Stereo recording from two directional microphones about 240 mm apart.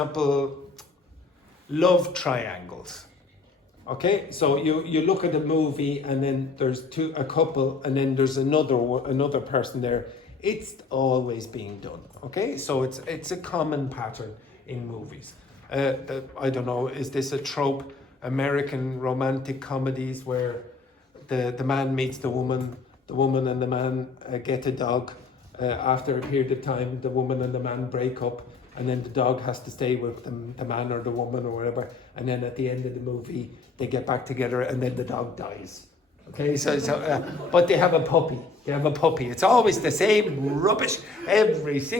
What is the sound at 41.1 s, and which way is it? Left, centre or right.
Speech, centre.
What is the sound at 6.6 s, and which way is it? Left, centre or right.
Speech, left.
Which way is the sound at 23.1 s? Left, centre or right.
Left.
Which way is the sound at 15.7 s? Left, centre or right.
Centre.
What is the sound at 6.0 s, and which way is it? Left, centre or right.
Speech, left.